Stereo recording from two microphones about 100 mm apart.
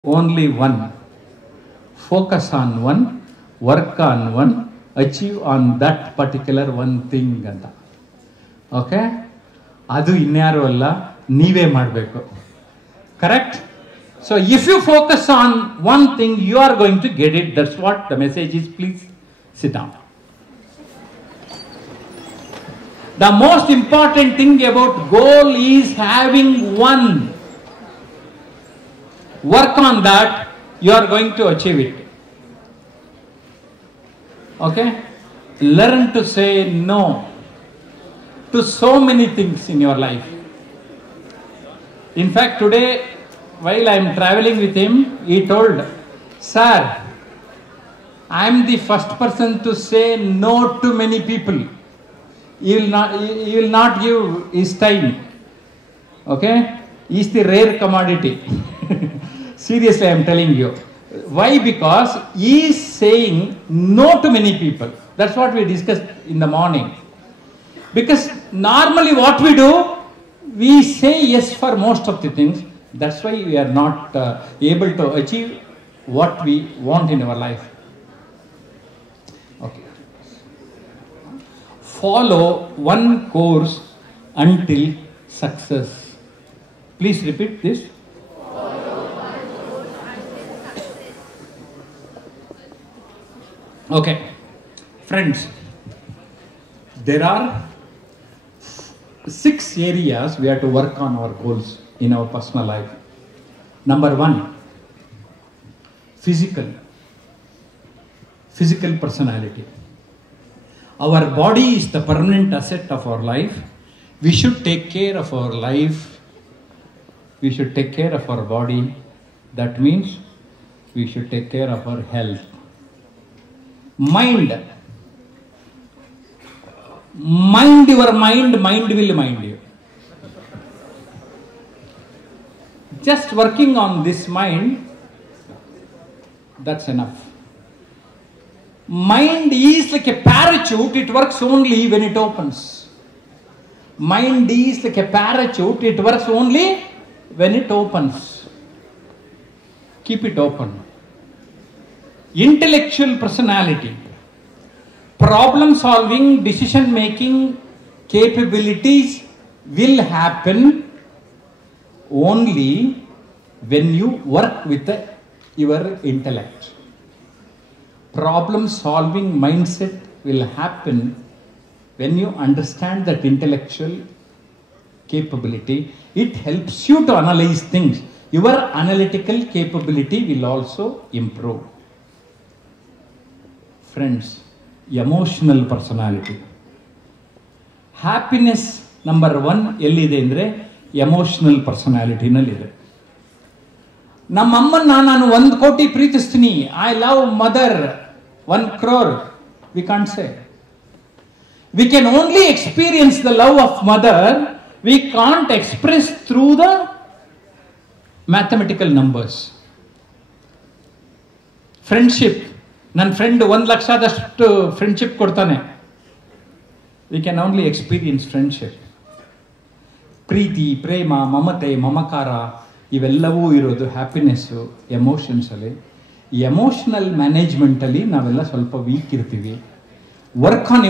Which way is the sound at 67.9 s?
30° left (ahead or behind).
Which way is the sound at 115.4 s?
Centre (ahead or behind).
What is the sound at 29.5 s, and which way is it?
A man's voice, 15° left (ahead or behind).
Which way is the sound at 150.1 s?
15° left (ahead or behind).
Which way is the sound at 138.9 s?
25° left (ahead or behind).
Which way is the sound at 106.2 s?
35° right (ahead or behind).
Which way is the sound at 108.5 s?
35° right (ahead or behind).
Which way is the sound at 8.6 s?
35° left (ahead or behind).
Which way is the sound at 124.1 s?
30° left (ahead or behind).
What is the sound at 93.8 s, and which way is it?
A man's voice, 20° right (ahead or behind).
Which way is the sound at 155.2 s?
20° left (ahead or behind).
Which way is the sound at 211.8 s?
10° left (ahead or behind).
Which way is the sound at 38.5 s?
20° left (ahead or behind).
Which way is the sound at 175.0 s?
30° left (ahead or behind).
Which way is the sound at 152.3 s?
15° left (ahead or behind).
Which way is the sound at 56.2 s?
35° left (ahead or behind).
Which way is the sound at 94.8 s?
20° right (ahead or behind).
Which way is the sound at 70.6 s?
25° left (ahead or behind).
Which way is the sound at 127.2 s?
20° left (ahead or behind).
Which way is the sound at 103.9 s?
30° right (ahead or behind).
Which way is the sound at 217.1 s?
15° left (ahead or behind).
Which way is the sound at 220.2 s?
25° left (ahead or behind).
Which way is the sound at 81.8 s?
20° left (ahead or behind).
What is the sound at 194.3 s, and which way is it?
A man's voice, 30° left (ahead or behind).